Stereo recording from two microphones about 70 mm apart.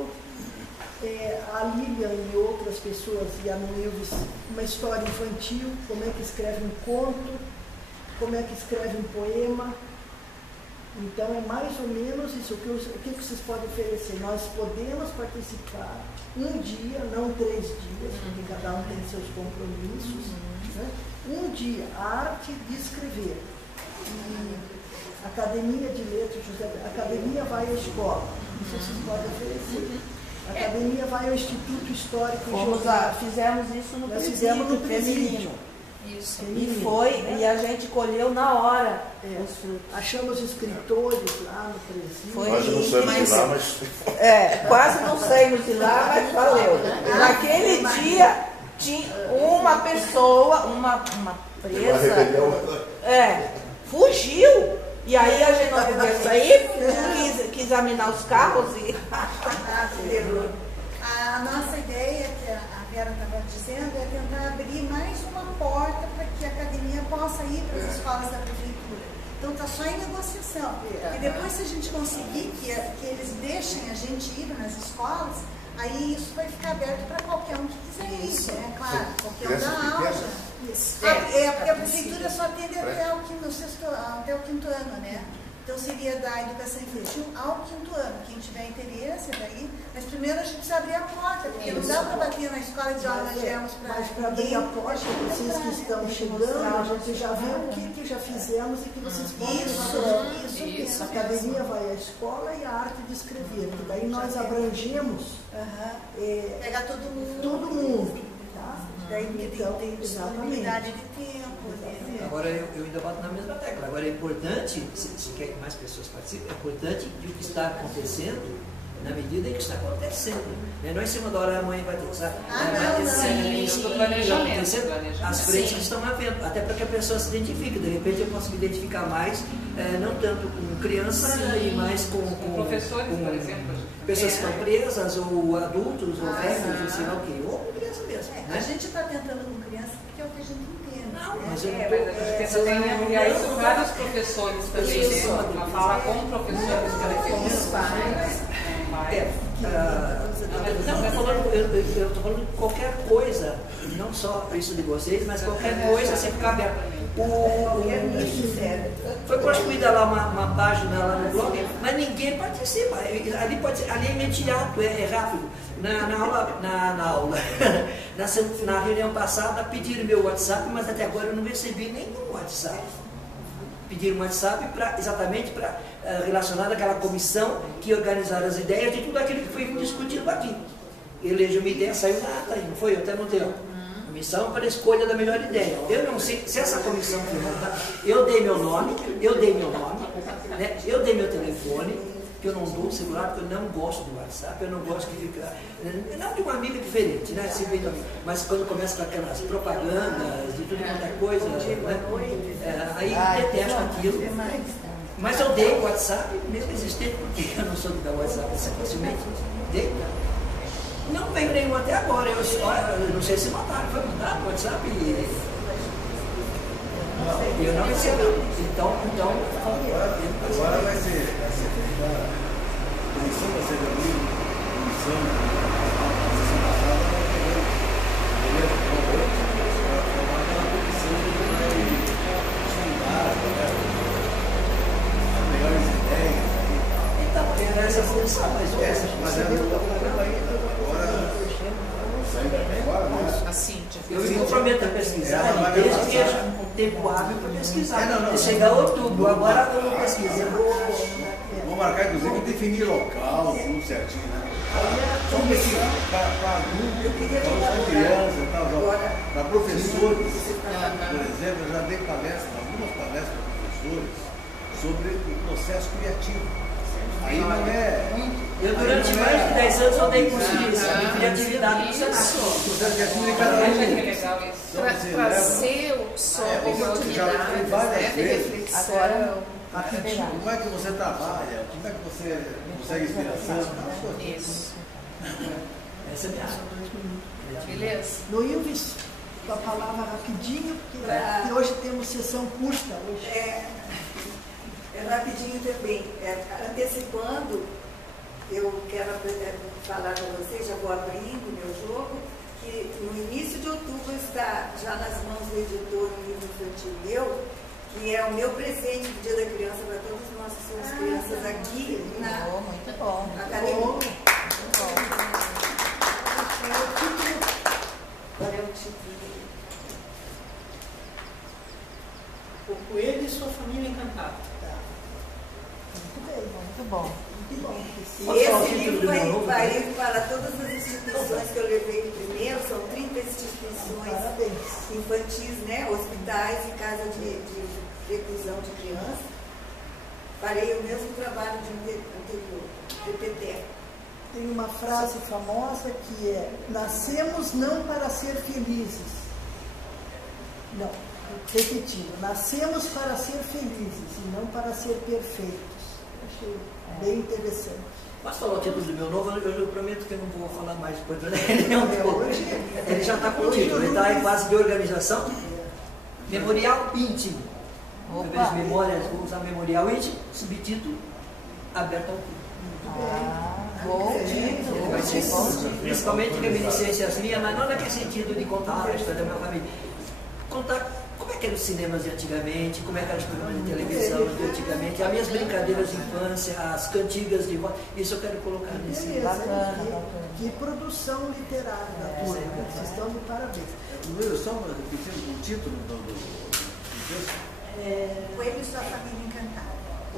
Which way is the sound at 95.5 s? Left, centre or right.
Centre.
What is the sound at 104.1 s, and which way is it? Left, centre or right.
A woman's voice, centre.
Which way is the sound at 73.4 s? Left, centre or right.
Centre.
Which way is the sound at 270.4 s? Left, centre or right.
Centre.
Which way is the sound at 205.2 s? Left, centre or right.
Centre.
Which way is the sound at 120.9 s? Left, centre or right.
Centre.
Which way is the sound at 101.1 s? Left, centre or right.
Left.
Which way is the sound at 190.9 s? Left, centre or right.
Centre.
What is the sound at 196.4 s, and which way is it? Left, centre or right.
A woman's voice, centre.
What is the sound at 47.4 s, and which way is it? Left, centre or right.
A woman's voice, left.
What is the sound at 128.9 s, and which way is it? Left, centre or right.
Speech, centre.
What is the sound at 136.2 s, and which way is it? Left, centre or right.
A woman's voice, centre.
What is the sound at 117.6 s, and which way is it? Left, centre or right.
Speech, centre.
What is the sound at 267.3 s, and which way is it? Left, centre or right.
A woman's voice, centre.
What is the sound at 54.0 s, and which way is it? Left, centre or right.
A woman's voice, centre.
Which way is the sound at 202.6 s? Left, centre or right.
Centre.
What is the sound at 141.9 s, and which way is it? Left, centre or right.
Speech, centre.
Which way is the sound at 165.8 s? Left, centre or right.
Centre.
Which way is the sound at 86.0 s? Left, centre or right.
Centre.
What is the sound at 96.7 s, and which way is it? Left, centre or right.
A woman's voice, left.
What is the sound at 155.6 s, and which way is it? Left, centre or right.
Speech, centre.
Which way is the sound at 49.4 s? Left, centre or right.
Centre.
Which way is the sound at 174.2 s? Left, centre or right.
Centre.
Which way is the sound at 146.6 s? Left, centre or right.
Centre.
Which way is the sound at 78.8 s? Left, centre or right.
Centre.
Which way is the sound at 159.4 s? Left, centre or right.
Centre.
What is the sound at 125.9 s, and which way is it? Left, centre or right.
Speech, centre.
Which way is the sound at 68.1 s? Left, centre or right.
Centre.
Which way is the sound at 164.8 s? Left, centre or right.
Centre.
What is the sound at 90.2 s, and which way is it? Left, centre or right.
A woman's voice, centre.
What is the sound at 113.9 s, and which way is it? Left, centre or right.
Speech, centre.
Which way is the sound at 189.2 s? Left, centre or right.
Centre.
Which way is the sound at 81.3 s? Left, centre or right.
Centre.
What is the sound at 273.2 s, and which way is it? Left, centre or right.
A woman's voice, centre.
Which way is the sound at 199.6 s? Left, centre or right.
Centre.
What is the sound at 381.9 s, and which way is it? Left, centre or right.
A woman's voice, centre.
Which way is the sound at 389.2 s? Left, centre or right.
Left.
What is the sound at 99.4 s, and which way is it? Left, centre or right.
Speech, centre.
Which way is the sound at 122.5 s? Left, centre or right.
Centre.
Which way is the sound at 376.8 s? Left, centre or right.
Centre.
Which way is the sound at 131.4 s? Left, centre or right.
Centre.